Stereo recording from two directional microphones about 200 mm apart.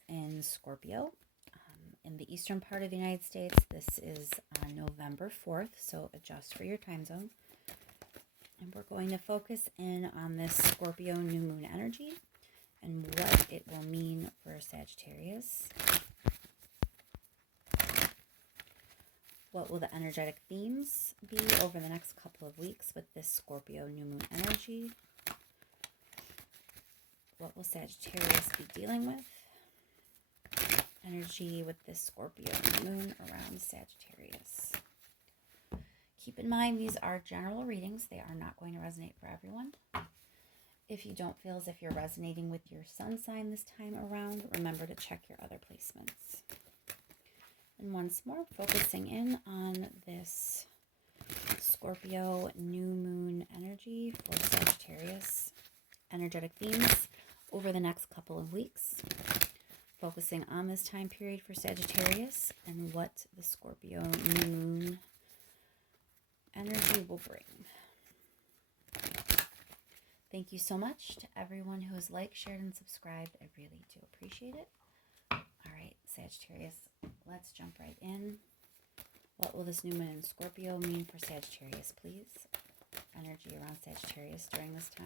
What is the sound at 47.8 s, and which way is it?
Speech, 35° right (ahead or behind).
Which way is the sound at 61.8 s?
60° right (ahead or behind).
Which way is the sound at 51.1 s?
55° right (ahead or behind).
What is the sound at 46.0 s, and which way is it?
Speech, 60° right (ahead or behind).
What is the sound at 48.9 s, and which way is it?
Speech, 35° right (ahead or behind).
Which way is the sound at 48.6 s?
55° right (ahead or behind).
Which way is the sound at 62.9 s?
35° right (ahead or behind).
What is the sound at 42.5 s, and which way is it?
Speech, 45° right (ahead or behind).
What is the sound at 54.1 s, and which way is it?
Speech, 60° right (ahead or behind).